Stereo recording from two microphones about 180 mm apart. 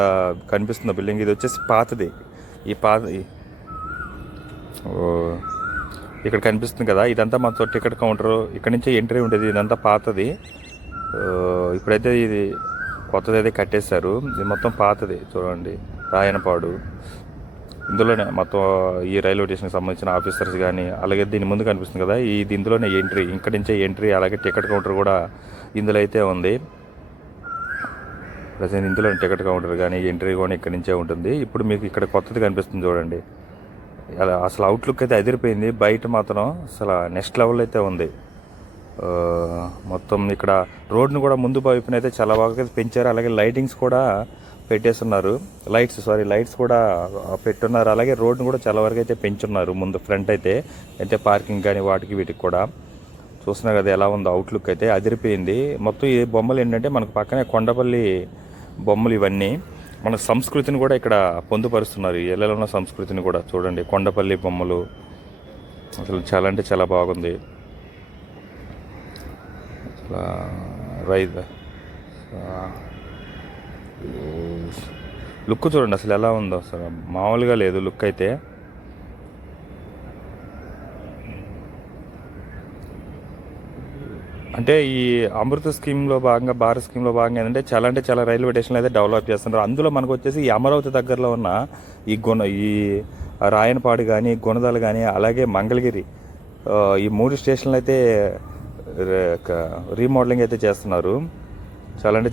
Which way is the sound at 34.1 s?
5° left (ahead or behind).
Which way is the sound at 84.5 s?
5° left (ahead or behind).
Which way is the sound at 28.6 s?
10° left (ahead or behind).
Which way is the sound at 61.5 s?
5° left (ahead or behind).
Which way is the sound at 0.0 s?
Centre (ahead or behind).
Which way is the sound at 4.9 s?
Centre (ahead or behind).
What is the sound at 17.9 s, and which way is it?
Speech, 5° left (ahead or behind).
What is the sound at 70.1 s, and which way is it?
Speech, 5° left (ahead or behind).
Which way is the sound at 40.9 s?
10° left (ahead or behind).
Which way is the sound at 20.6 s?
5° left (ahead or behind).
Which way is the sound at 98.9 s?
15° left (ahead or behind).